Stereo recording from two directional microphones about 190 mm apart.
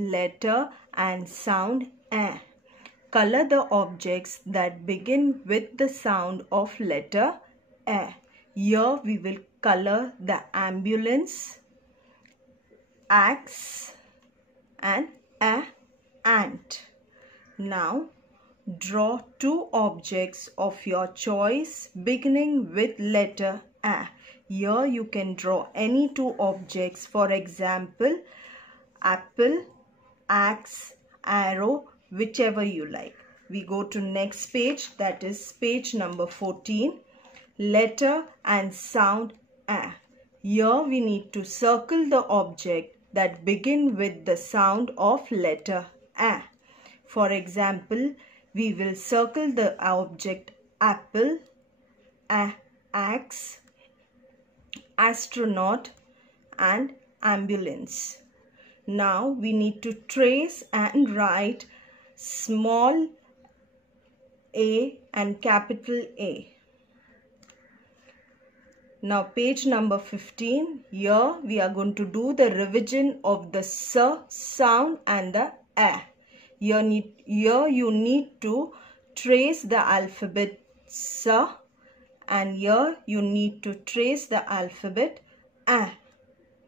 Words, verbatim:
letter and sound eh. Color the objects that begin with the sound of letter eh. Here we will color the ambulance, axe and a ant. Now draw two objects of your choice beginning with letter A. Here you can draw any two objects, for example apple, axe, arrow, whichever you like. We go to next page, that is page number fourteen. Letter and sound A. Here we need to circle the object that begin with the sound of letter A. For example, we will circle the object apple, a, axe, astronaut and ambulance. Now we need to trace and write small a and capital A. Now page number fifteen, here we are going to do the revision of the S sound and the A. Here, need, here you need to trace the alphabet S and here you need to trace the alphabet A.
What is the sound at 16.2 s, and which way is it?
Speech, 25° right (ahead or behind).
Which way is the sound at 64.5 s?
30° right (ahead or behind).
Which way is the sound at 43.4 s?
30° right (ahead or behind).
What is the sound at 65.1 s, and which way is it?
Speech, 25° right (ahead or behind).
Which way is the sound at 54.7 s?
30° right (ahead or behind).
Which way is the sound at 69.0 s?
25° right (ahead or behind).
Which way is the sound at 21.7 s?
25° right (ahead or behind).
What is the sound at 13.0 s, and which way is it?
Speech, 25° right (ahead or behind).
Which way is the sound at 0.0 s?
25° right (ahead or behind).